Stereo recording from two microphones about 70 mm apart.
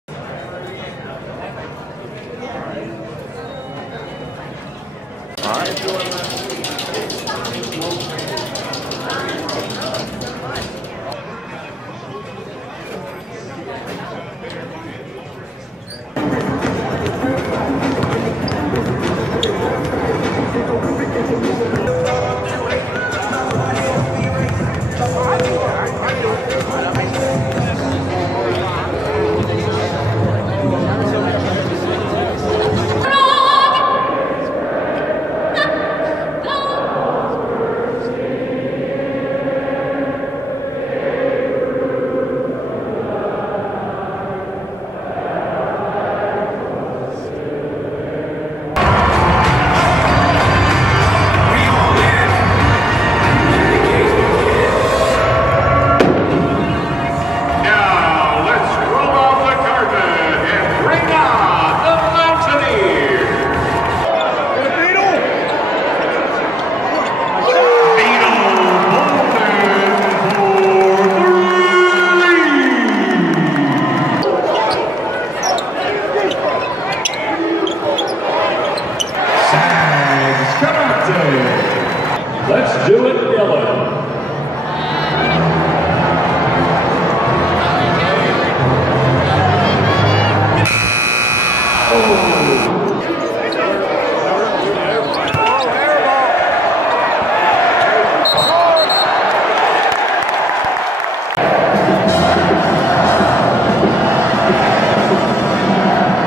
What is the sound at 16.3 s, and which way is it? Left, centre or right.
Music, centre.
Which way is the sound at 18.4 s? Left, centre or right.
Centre.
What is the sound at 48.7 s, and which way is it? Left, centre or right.
Music, centre.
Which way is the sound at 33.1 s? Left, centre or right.
Centre.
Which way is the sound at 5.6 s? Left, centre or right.
Left.